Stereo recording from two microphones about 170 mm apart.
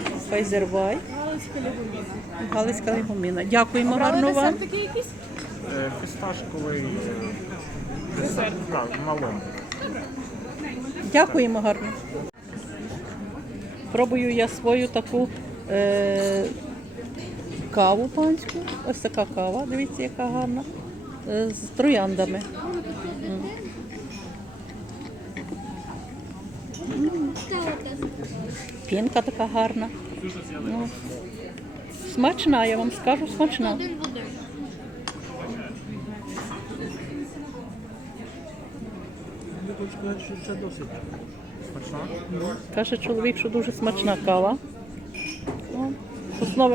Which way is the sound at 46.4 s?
15° right (ahead or behind).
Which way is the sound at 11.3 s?
15° right (ahead or behind).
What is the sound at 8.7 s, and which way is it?
Speech, 30° left (ahead or behind).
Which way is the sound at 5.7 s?
20° left (ahead or behind).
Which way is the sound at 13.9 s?
10° right (ahead or behind).